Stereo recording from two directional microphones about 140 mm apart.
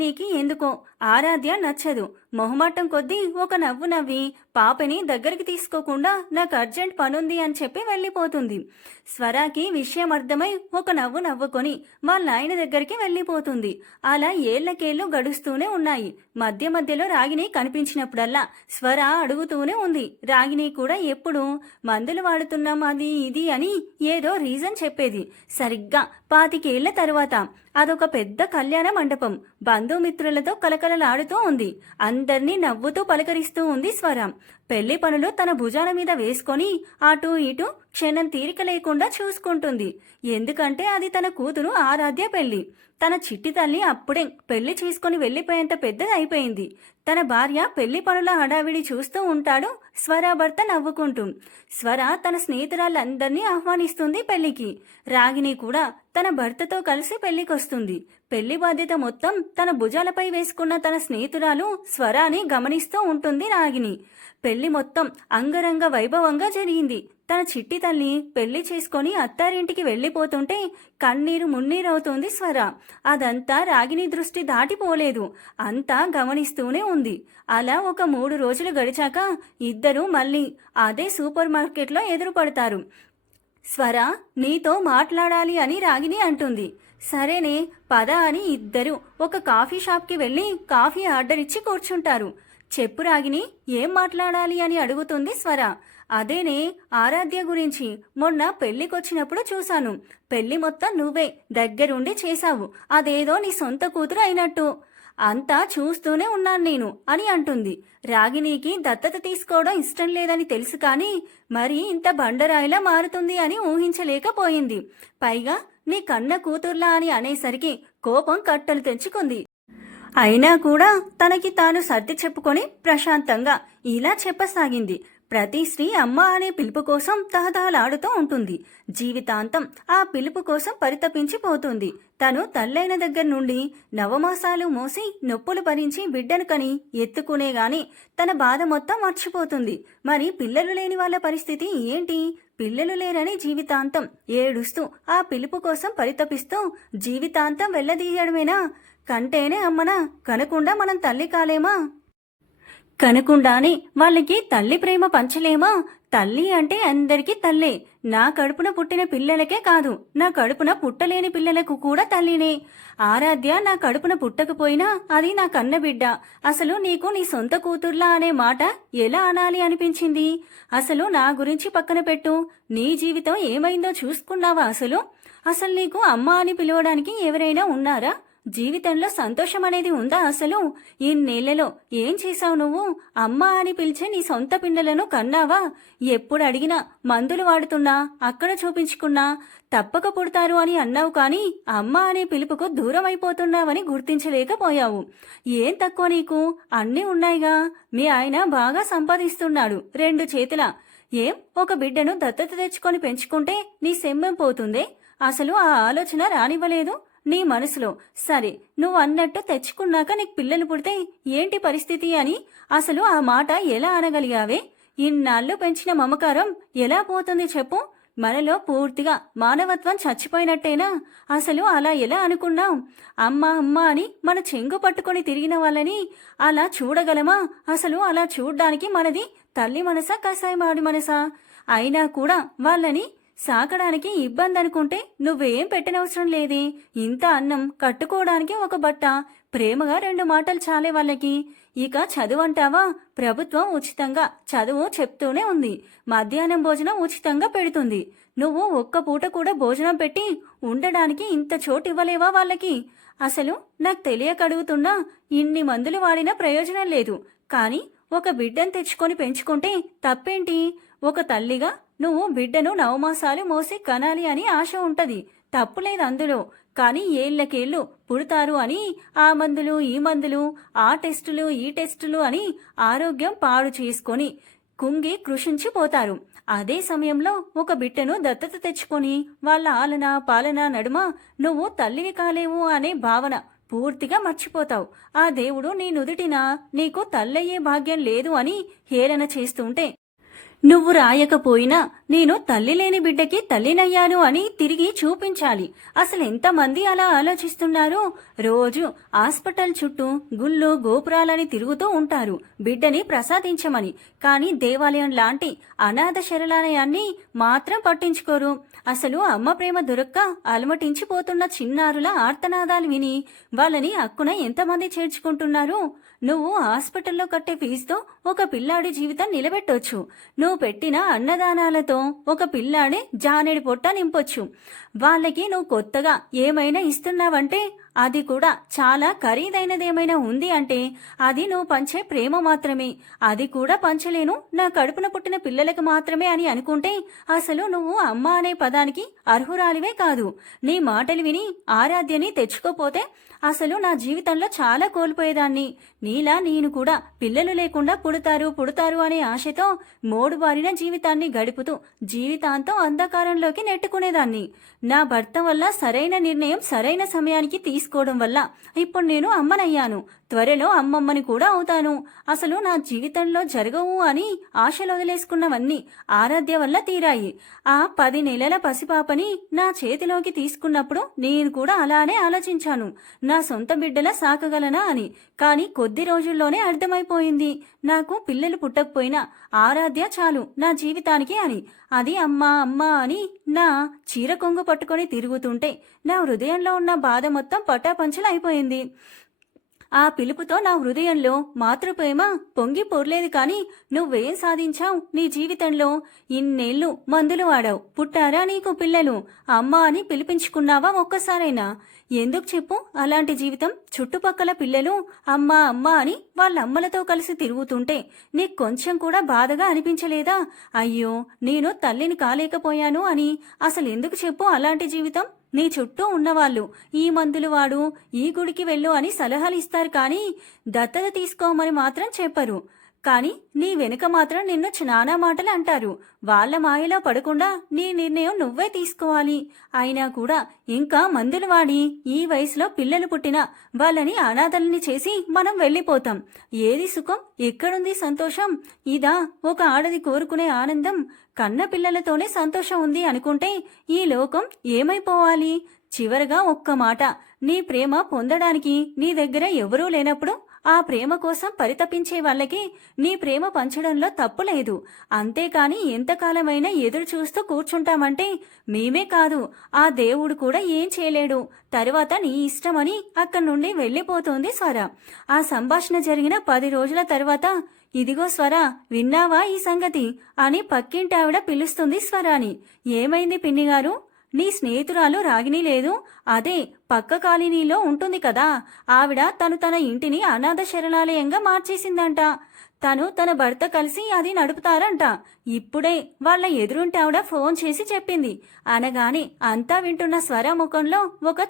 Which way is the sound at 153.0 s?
25° left (ahead or behind).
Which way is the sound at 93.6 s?
25° left (ahead or behind).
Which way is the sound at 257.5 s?
30° left (ahead or behind).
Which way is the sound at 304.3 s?
30° left (ahead or behind).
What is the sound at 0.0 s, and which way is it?
A woman's voice, 20° left (ahead or behind).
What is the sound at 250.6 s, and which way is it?
A woman's voice, 20° left (ahead or behind).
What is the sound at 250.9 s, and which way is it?
A woman's voice, 30° left (ahead or behind).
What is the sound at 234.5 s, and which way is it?
A woman's voice, 25° left (ahead or behind).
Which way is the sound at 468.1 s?
30° left (ahead or behind).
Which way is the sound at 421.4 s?
35° left (ahead or behind).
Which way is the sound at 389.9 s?
35° left (ahead or behind).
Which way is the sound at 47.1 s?
20° left (ahead or behind).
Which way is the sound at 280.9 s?
30° left (ahead or behind).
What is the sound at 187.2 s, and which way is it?
A woman's voice, 30° left (ahead or behind).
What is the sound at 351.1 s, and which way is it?
A woman's voice, 30° left (ahead or behind).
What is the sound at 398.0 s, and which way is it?
A woman's voice, 30° left (ahead or behind).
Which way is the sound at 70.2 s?
20° left (ahead or behind).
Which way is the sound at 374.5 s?
35° left (ahead or behind).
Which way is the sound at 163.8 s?
30° left (ahead or behind).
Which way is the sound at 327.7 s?
30° left (ahead or behind).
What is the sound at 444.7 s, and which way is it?
A woman's voice, 30° left (ahead or behind).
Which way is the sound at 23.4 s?
20° left (ahead or behind).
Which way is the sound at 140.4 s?
20° left (ahead or behind).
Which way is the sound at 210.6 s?
30° left (ahead or behind).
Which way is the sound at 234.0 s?
20° left (ahead or behind).